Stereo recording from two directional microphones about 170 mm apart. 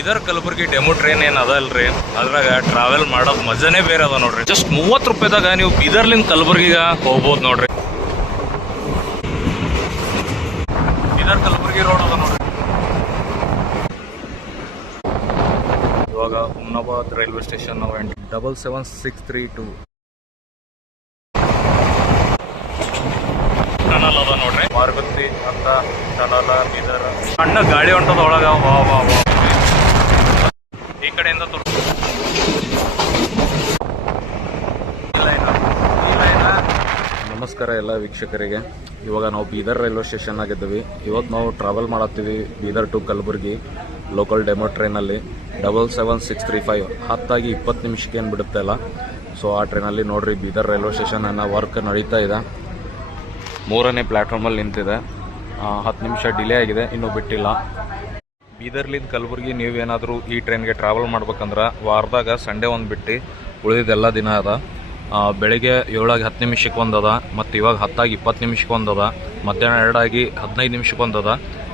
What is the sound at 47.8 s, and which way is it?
Speech, 30° right (ahead or behind).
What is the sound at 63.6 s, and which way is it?
Speech, 25° right (ahead or behind).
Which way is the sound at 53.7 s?
5° right (ahead or behind).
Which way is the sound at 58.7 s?
5° left (ahead or behind).